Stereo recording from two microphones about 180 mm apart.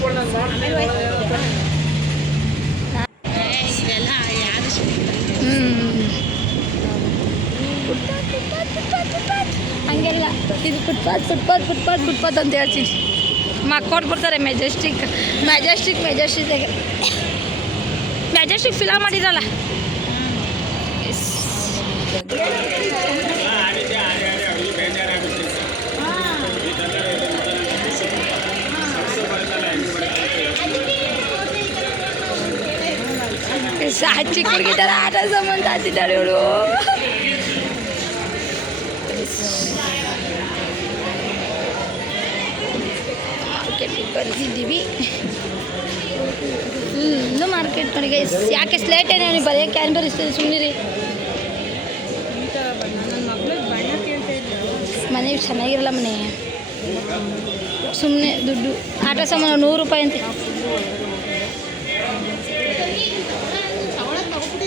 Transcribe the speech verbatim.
ಹಂಗೆಲ್ಲ ಇದು footpath footpath footpath footpath ಅಂತ ಹೇಳ್ತೀನಿ. ಮಕ್ಕೋರು ಬರ್ತಾರೆ ಮೆಜೆಸ್ಟಿಕ್ ಮೆಜೆಸ್ಟಿಕ್ ಮೆಜೆಸ್ಟಿಕ್ಗೆ ಮೆಜೆಸ್ಟಿಕ್ ಫಿಲಮ್ ಮಾಡಿದ್ರಲ್ಲ. ಚಿಕ್ಕ ಹುಡುಗಿ ಥರ ಆಟ ಸಂಬಂಧ ಆಡ್ತಿದ್ದಾಳೆ ಇವಳು. ಬರ್ತಿದ್ದೀವಿ ಫುಲ್ಲು ಮಾರ್ಕೆಟ್ ನೋಡಿ ಗೈಸ್. ಯಾಕೆ ಸ್ಲೇಟ್ ಏನೇ ನೀವು ಬರೀ ಕ್ಯಾನ್ ಬರಿಸ್ತೀರಿ ಸುಮ್ಮನಿರಿ. ಮನೆ ಚೆನ್ನಾಗಿರಲ್ಲ ಮನೆ ಸುಮ್ಮನೆ ದುಡ್ಡು ಆಟ ಸಾಮಾನು ನೂರು ರೂಪಾಯಿ ಅಂತೆ.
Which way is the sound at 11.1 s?
25° left (ahead or behind).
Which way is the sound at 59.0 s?
15° left (ahead or behind).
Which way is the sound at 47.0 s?
20° left (ahead or behind).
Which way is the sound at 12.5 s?
10° left (ahead or behind).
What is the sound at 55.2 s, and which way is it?
A woman's voice, 15° left (ahead or behind).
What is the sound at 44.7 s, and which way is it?
Speech, 20° left (ahead or behind).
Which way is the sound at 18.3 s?
15° left (ahead or behind).